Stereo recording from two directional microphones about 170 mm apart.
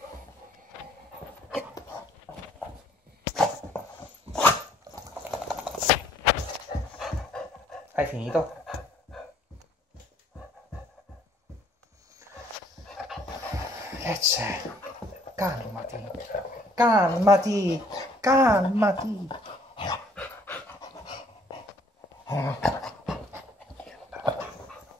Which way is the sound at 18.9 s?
25° left (ahead or behind).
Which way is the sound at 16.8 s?
20° right (ahead or behind).